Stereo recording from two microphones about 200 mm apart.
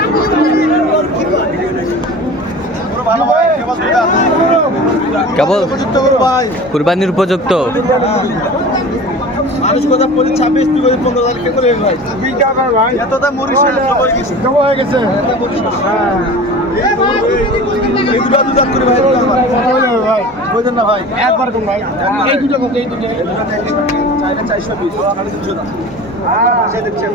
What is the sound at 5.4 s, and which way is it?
A man's voice, centre (ahead or behind).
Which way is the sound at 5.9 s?
20° left (ahead or behind).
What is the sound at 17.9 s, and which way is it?
Speech, 30° left (ahead or behind).